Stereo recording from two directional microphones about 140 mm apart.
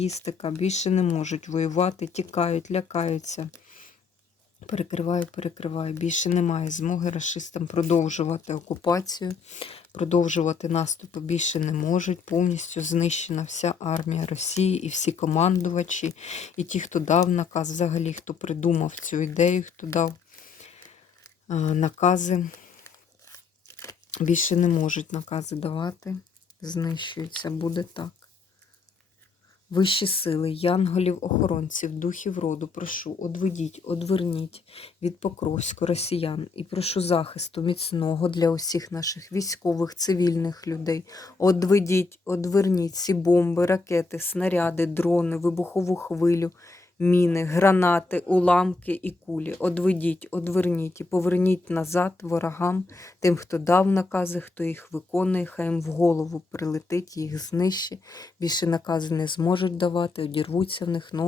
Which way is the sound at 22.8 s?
20° left (ahead or behind).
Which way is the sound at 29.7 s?
40° left (ahead or behind).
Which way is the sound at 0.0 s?
50° left (ahead or behind).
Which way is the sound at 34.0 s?
40° left (ahead or behind).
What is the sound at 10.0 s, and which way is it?
Speech, 60° left (ahead or behind).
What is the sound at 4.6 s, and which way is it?
Speech, 50° left (ahead or behind).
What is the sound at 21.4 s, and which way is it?
Speech, 55° left (ahead or behind).